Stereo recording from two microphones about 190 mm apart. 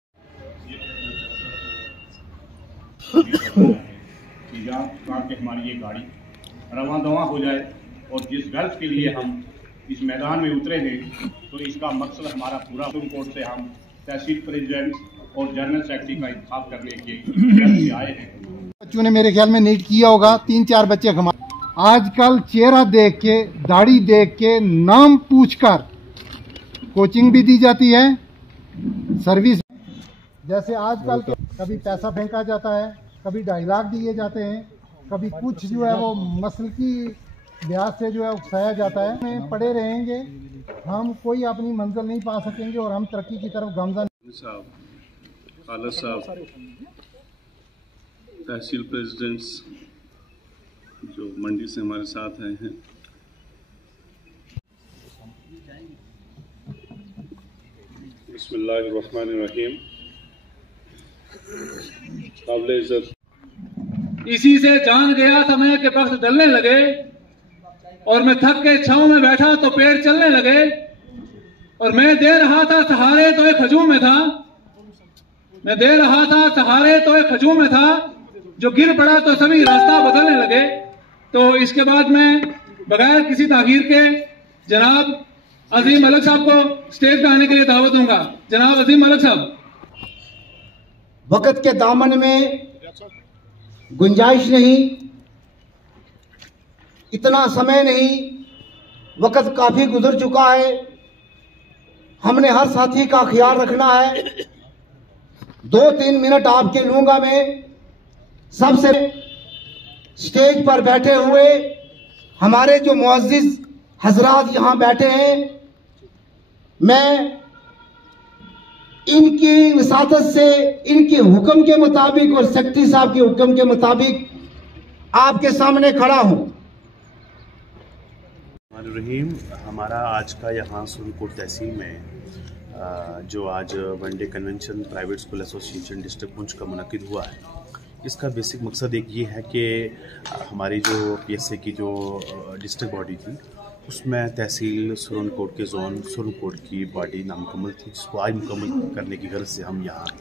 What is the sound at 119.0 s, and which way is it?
Speech, 25° right (ahead or behind).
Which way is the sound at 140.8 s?
15° right (ahead or behind).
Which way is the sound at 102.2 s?
25° right (ahead or behind).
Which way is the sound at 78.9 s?
60° right (ahead or behind).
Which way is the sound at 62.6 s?
20° right (ahead or behind).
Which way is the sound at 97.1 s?
25° right (ahead or behind).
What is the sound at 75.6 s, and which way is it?
A man's voice, 60° right (ahead or behind).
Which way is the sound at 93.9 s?
25° right (ahead or behind).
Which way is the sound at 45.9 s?
60° right (ahead or behind).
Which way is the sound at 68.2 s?
55° right (ahead or behind).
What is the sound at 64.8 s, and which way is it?
A man's voice, 60° right (ahead or behind).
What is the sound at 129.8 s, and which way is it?
Speech, 15° right (ahead or behind).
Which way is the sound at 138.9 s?
30° right (ahead or behind).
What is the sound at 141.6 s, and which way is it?
Speech, 25° right (ahead or behind).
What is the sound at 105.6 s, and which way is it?
A man's voice, 25° right (ahead or behind).